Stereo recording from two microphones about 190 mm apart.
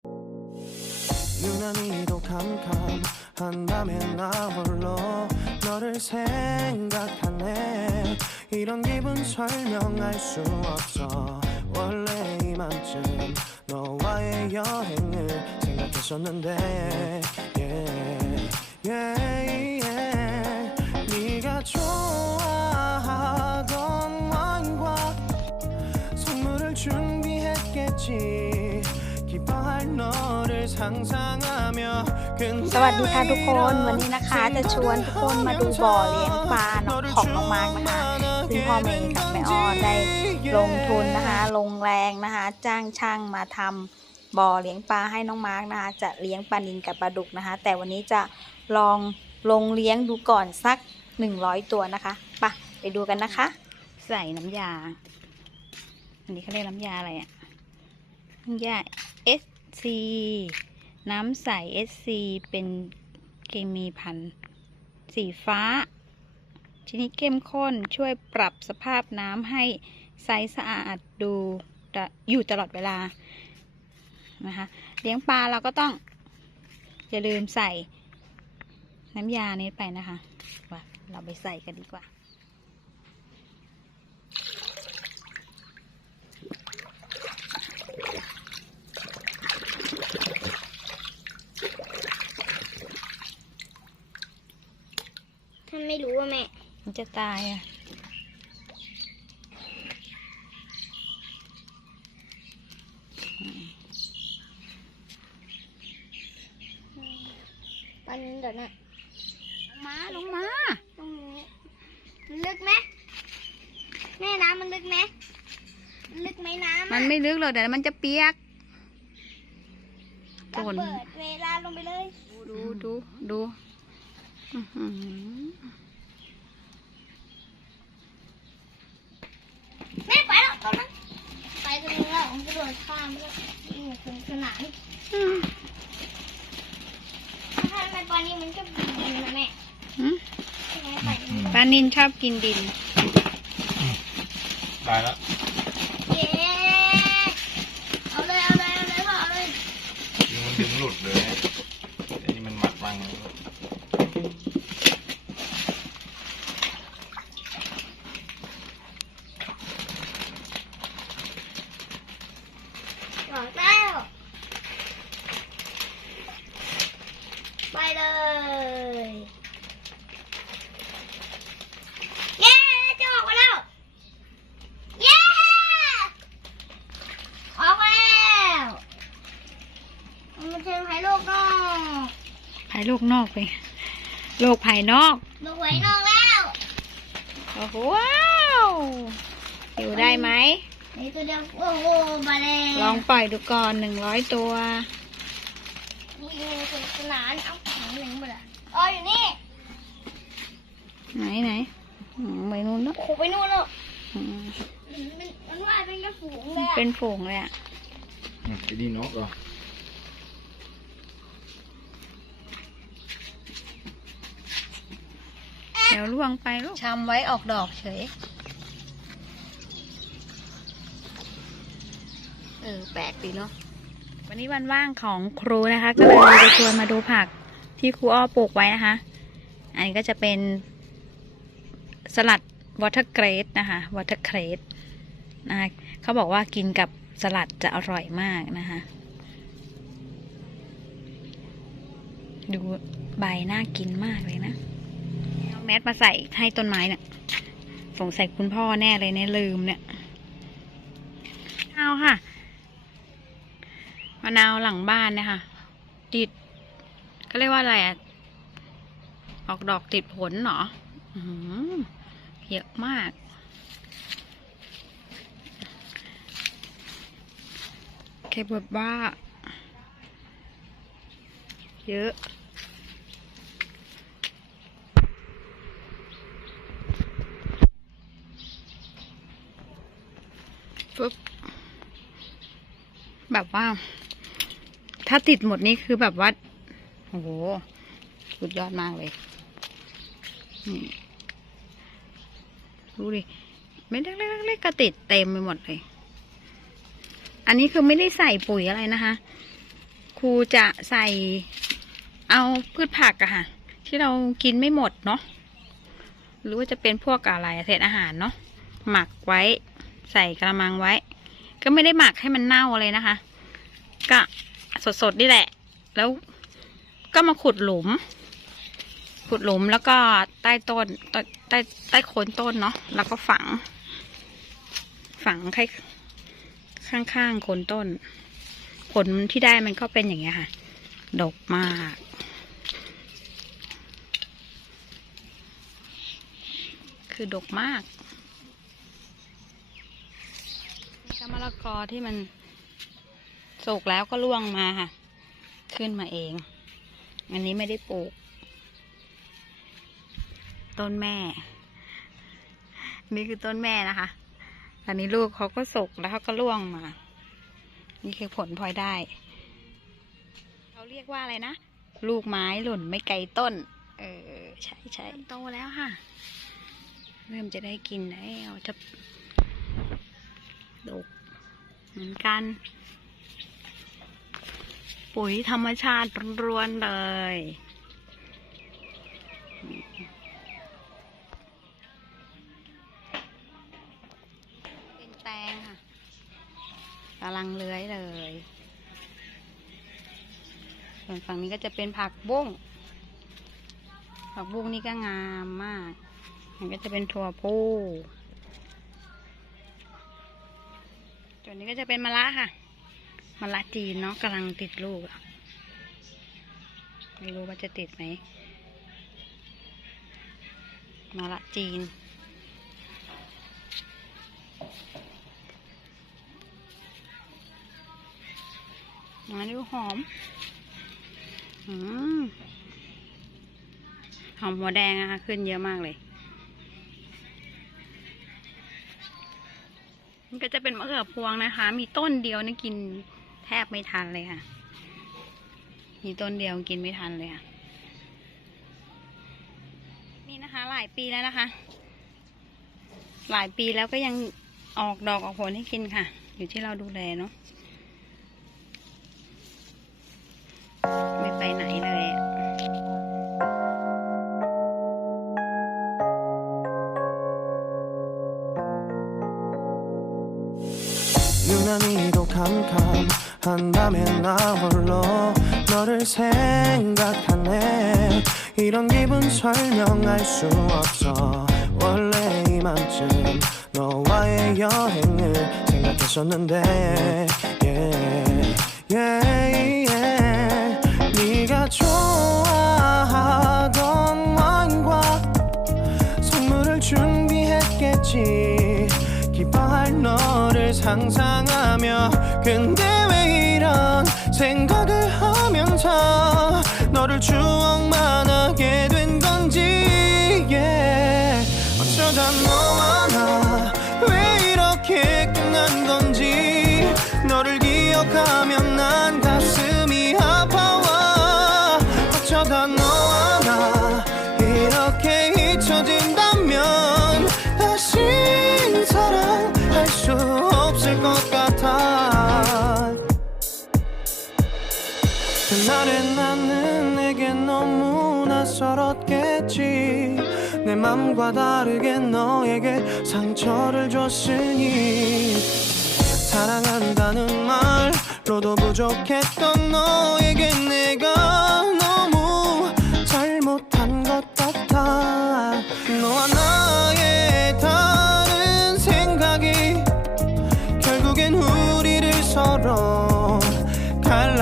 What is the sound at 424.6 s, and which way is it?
Speech, 10° right (ahead or behind).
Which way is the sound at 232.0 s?
5° right (ahead or behind).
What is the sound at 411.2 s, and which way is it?
Speech, centre (ahead or behind).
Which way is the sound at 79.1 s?
20° right (ahead or behind).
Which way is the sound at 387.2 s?
Centre (ahead or behind).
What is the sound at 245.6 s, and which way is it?
A woman's voice, 10° right (ahead or behind).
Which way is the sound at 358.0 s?
5° right (ahead or behind).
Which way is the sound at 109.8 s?
5° right (ahead or behind).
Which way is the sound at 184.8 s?
10° left (ahead or behind).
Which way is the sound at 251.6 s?
5° right (ahead or behind).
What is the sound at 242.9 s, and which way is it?
A woman's voice, 5° right (ahead or behind).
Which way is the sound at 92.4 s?
15° right (ahead or behind).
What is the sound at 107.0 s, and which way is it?
Rodents, 40° left (ahead or behind).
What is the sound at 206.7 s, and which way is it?
Speech, 5° right (ahead or behind).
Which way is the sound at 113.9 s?
5° left (ahead or behind).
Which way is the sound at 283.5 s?
20° right (ahead or behind).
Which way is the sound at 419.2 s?
Centre (ahead or behind).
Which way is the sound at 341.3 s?
5° right (ahead or behind).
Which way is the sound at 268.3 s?
Centre (ahead or behind).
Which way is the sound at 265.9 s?
Centre (ahead or behind).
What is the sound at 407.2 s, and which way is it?
Speech, centre (ahead or behind).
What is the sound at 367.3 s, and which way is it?
A woman's voice, 5° right (ahead or behind).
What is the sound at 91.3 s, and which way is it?
Liquid, 15° right (ahead or behind).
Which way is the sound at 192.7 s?
Centre (ahead or behind).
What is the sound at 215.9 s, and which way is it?
Speech, centre (ahead or behind).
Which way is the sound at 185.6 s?
20° right (ahead or behind).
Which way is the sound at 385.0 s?
Centre (ahead or behind).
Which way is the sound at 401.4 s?
5° right (ahead or behind).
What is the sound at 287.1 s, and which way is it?
Speech, centre (ahead or behind).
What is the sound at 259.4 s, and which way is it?
Speech, 5° left (ahead or behind).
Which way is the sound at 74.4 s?
20° right (ahead or behind).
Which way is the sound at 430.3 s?
5° right (ahead or behind).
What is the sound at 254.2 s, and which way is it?
A woman's voice, 5° right (ahead or behind).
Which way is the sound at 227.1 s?
10° right (ahead or behind).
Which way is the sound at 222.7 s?
Centre (ahead or behind).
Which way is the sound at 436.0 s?
Centre (ahead or behind).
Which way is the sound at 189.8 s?
Centre (ahead or behind).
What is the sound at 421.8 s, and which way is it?
Speech, 15° left (ahead or behind).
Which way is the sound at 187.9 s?
Centre (ahead or behind).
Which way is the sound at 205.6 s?
35° left (ahead or behind).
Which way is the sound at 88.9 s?
15° right (ahead or behind).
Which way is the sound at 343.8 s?
Centre (ahead or behind).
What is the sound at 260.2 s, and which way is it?
Speech, 20° left (ahead or behind).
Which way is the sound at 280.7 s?
20° right (ahead or behind).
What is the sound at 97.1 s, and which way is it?
Speech, centre (ahead or behind).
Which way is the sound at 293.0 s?
5° right (ahead or behind).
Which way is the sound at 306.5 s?
Centre (ahead or behind).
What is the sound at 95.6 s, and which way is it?
Speech, 40° left (ahead or behind).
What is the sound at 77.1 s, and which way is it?
A woman's voice, 20° right (ahead or behind).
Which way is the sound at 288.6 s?
25° right (ahead or behind).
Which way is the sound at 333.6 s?
5° left (ahead or behind).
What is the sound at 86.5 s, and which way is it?
Trickle, 15° right (ahead or behind).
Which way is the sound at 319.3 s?
Centre (ahead or behind).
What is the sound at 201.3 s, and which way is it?
Speech, centre (ahead or behind).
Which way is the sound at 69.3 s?
20° right (ahead or behind).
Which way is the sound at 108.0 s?
40° left (ahead or behind).